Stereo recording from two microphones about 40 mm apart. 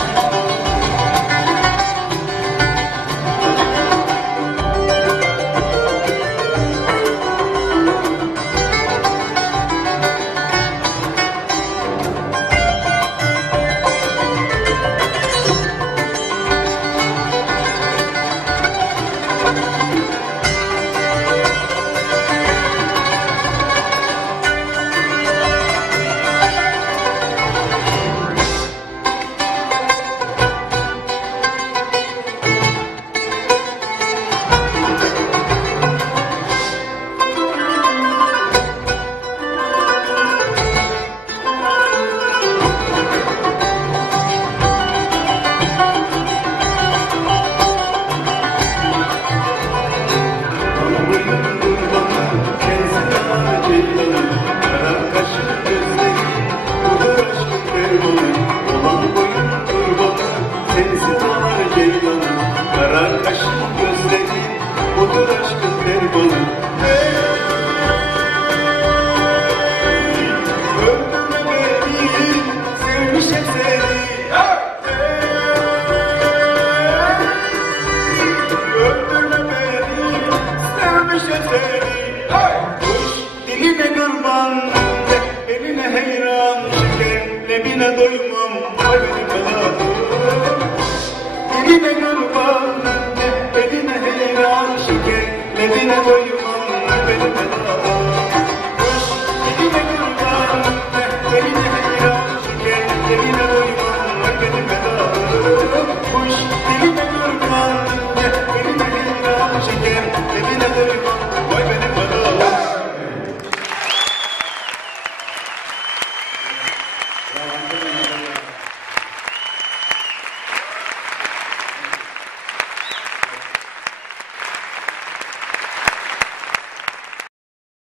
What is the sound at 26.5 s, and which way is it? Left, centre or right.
Music, left.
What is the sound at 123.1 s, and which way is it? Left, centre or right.
Applause, right.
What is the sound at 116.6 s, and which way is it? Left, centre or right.
Applause, right.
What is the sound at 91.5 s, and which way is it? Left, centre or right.
Music, left.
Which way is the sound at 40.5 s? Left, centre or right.
Left.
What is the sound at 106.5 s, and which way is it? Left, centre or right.
Music, left.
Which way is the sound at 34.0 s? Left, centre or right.
Left.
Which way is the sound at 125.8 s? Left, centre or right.
Right.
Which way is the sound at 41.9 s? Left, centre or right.
Right.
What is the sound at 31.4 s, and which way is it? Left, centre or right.
Music, left.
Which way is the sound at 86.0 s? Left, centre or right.
Left.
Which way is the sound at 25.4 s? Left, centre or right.
Left.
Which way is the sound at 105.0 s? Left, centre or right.
Left.